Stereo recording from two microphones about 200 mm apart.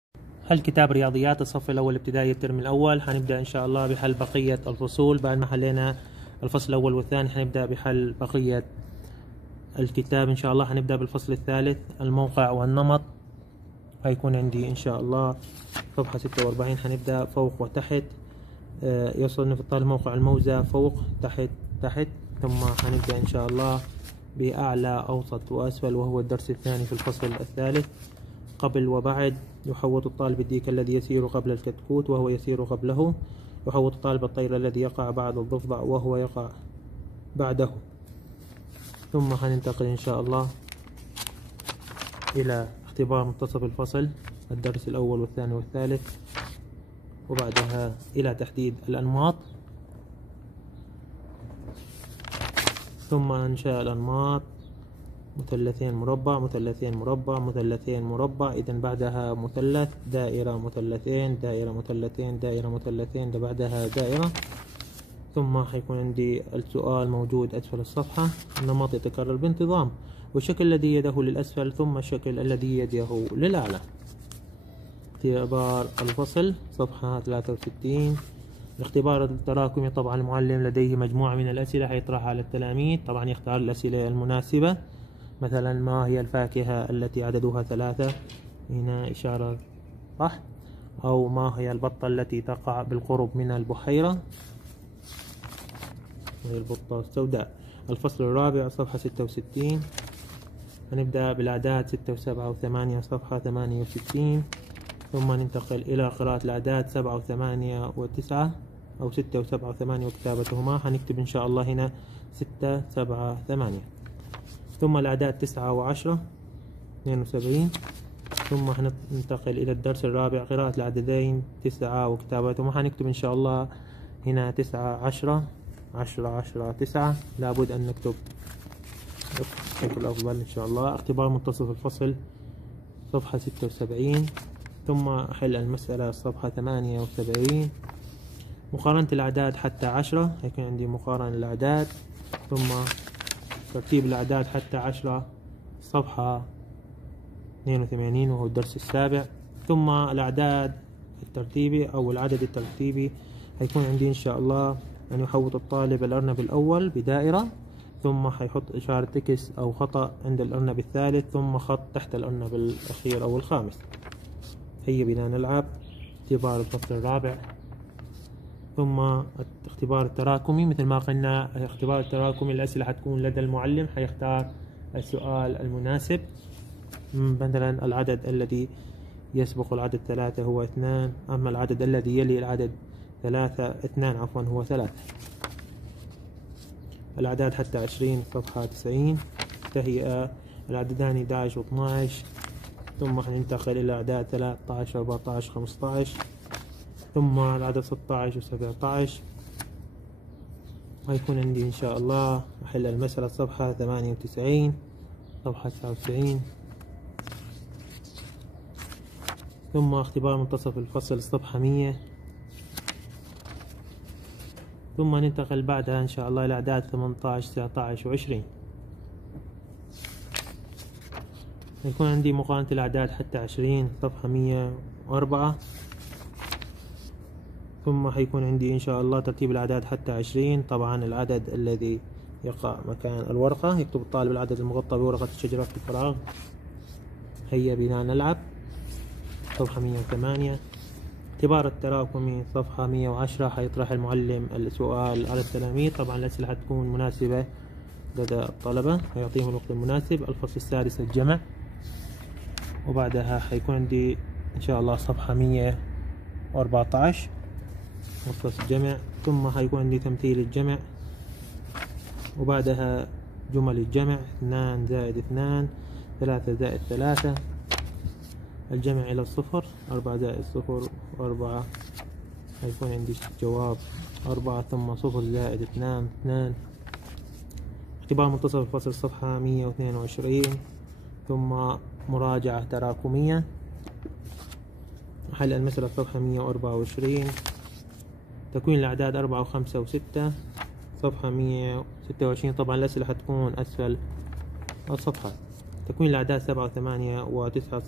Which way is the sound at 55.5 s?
25° right (ahead or behind).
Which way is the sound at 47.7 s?
30° right (ahead or behind).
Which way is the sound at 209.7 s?
30° right (ahead or behind).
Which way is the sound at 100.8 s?
35° right (ahead or behind).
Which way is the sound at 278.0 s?
35° right (ahead or behind).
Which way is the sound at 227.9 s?
30° right (ahead or behind).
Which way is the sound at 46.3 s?
Centre (ahead or behind).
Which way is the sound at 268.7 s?
30° right (ahead or behind).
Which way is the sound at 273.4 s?
20° right (ahead or behind).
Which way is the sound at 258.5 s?
30° right (ahead or behind).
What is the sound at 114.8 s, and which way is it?
Speech, 30° right (ahead or behind).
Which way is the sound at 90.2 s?
20° right (ahead or behind).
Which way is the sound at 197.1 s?
30° right (ahead or behind).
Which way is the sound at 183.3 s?
30° right (ahead or behind).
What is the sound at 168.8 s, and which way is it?
Speech, 30° right (ahead or behind).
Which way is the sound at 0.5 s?
35° right (ahead or behind).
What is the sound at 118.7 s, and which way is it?
Speech, 30° right (ahead or behind).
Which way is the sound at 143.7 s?
30° right (ahead or behind).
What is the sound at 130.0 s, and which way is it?
Speech, 20° right (ahead or behind).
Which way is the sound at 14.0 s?
30° right (ahead or behind).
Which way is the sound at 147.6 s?
30° right (ahead or behind).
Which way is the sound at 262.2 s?
30° right (ahead or behind).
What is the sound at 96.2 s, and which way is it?
Speech, 25° right (ahead or behind).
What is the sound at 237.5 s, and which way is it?
A man's voice, 30° right (ahead or behind).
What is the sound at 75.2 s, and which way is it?
A man's voice, 25° right (ahead or behind).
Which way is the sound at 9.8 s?
30° right (ahead or behind).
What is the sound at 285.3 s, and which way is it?
Speech, 30° right (ahead or behind).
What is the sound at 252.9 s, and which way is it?
Speech, 30° right (ahead or behind).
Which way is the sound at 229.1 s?
30° right (ahead or behind).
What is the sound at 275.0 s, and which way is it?
Speech, 25° right (ahead or behind).